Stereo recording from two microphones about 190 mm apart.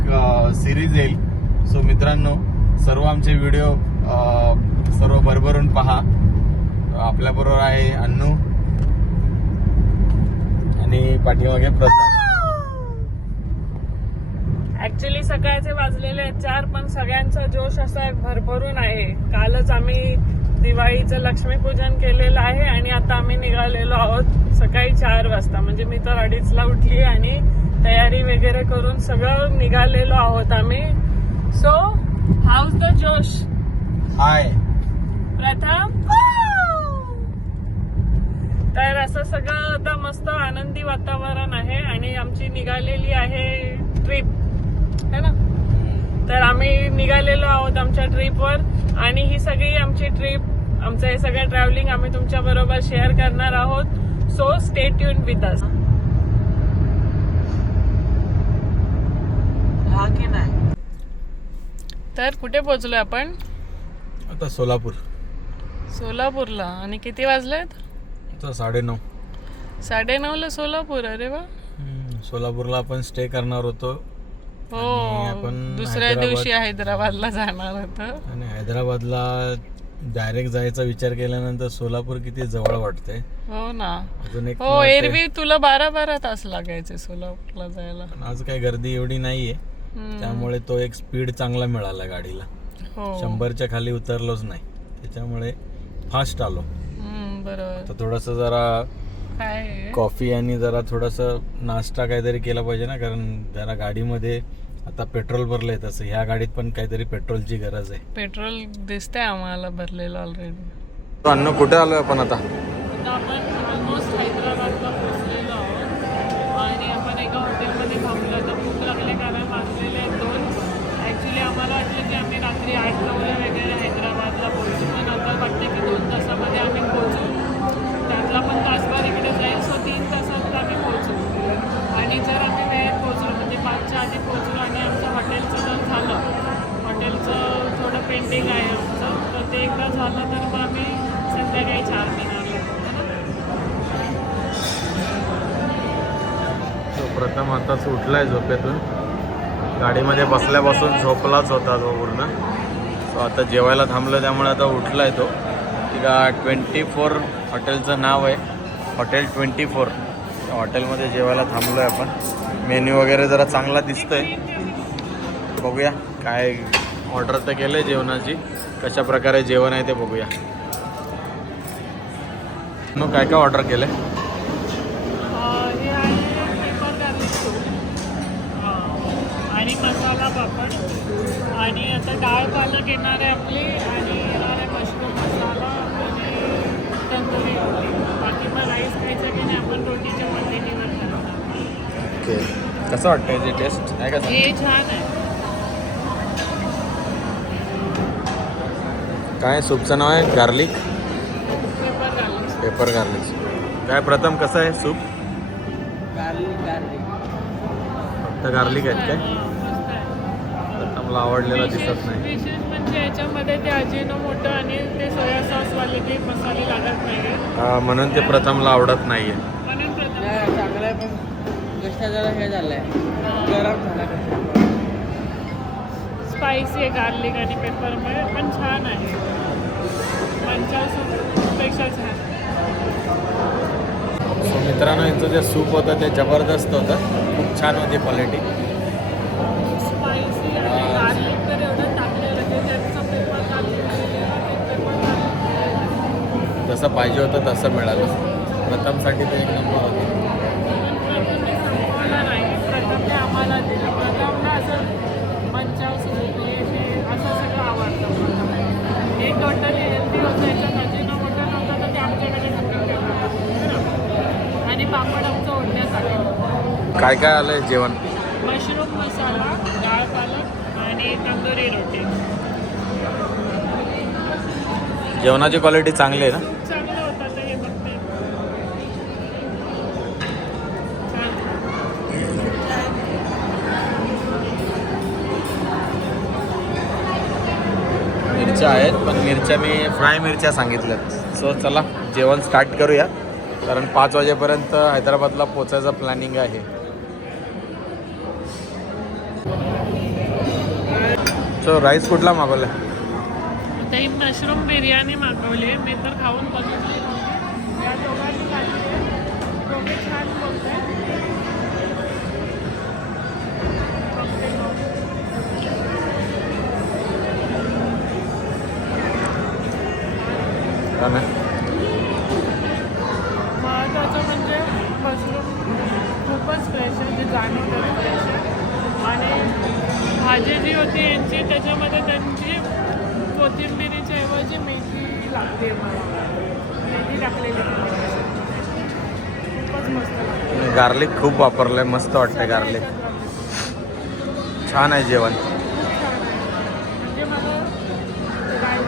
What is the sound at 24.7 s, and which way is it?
Speech, 10° right (ahead or behind).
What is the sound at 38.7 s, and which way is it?
Speech, centre (ahead or behind).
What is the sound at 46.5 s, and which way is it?
Vehicle, 5° right (ahead or behind).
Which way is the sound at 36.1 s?
10° right (ahead or behind).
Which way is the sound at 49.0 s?
5° right (ahead or behind).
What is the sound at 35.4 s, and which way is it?
Speech, 25° right (ahead or behind).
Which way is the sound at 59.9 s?
Centre (ahead or behind).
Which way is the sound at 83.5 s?
Centre (ahead or behind).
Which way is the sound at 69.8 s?
Centre (ahead or behind).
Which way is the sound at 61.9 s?
Centre (ahead or behind).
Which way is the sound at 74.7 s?
Centre (ahead or behind).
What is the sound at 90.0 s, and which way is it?
Speech, centre (ahead or behind).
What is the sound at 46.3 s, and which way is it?
Speech, 10° right (ahead or behind).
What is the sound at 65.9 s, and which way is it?
Speech, centre (ahead or behind).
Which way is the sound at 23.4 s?
10° right (ahead or behind).